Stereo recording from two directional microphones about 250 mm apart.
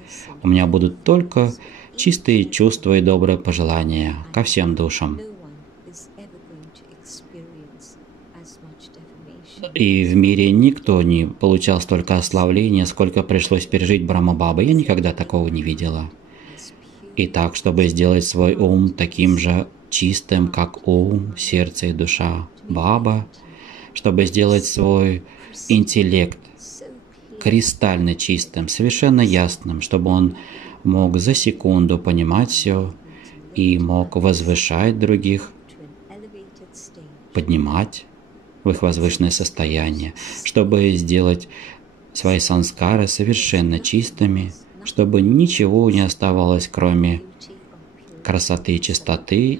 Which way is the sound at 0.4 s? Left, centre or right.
Right.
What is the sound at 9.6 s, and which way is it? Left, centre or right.
Speech, right.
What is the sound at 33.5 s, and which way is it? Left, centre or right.
Speech, right.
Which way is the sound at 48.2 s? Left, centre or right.
Right.